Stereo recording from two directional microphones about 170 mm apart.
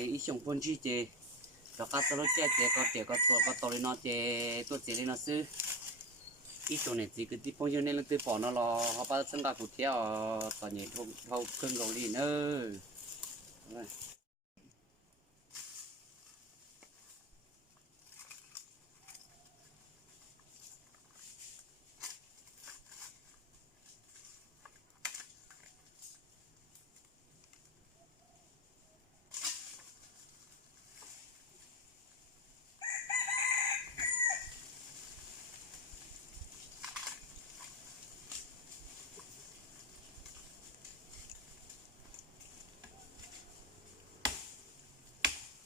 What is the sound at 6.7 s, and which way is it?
Speech, 10° right (ahead or behind).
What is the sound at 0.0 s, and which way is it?
Speech, 20° right (ahead or behind).